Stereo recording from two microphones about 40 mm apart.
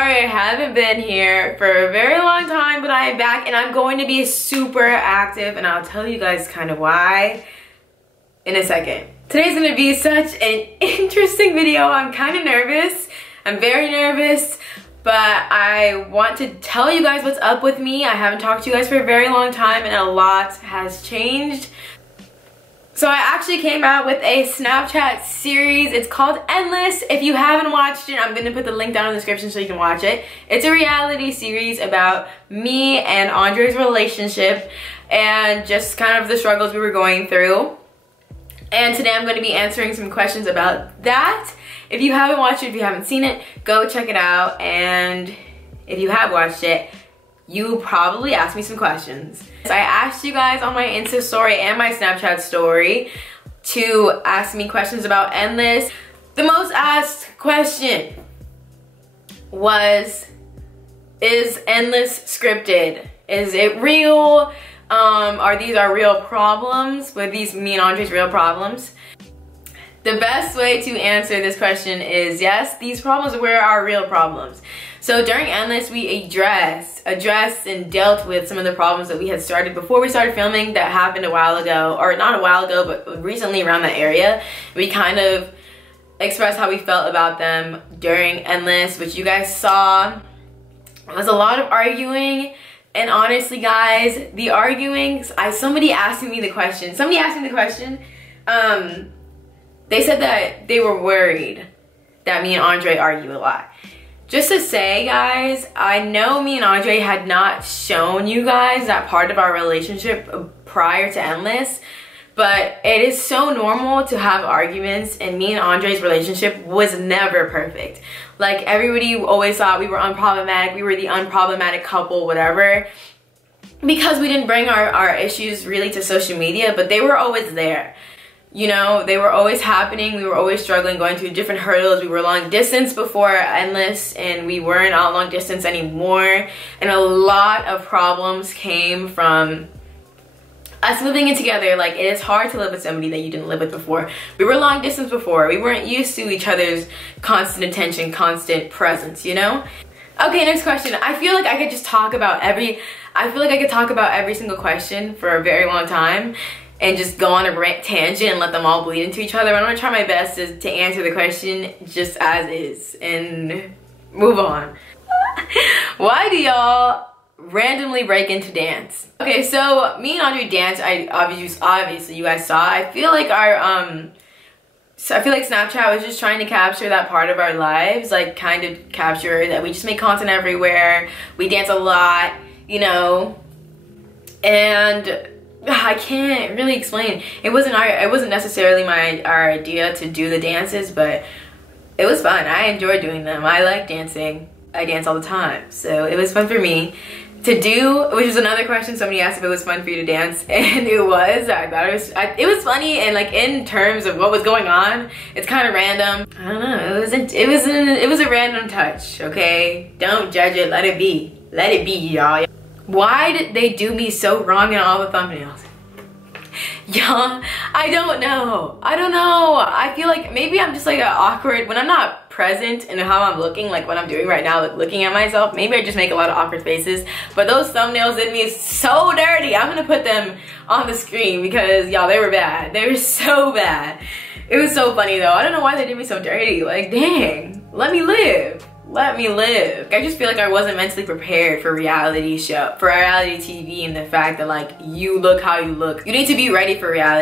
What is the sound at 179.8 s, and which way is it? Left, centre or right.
Speech, centre.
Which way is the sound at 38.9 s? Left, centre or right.
Centre.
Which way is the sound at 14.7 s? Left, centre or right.
Centre.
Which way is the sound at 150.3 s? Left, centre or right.
Centre.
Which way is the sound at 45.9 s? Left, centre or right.
Centre.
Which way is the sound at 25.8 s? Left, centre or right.
Centre.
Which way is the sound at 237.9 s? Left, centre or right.
Centre.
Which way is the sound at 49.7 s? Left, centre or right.
Centre.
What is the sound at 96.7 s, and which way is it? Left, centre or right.
A woman's voice, right.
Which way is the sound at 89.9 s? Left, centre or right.
Right.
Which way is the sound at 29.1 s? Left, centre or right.
Right.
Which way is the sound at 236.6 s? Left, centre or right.
Centre.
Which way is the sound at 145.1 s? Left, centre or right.
Centre.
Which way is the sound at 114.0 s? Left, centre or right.
Centre.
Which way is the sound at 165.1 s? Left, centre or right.
Centre.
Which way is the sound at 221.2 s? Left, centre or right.
Centre.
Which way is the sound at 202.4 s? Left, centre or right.
Centre.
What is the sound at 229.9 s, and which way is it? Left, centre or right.
Speech, centre.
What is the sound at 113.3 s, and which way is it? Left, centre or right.
A woman's voice, right.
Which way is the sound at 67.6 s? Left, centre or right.
Centre.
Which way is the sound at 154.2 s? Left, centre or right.
Centre.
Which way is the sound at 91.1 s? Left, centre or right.
Centre.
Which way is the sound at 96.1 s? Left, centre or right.
Right.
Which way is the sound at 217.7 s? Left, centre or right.
Centre.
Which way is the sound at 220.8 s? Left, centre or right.
Right.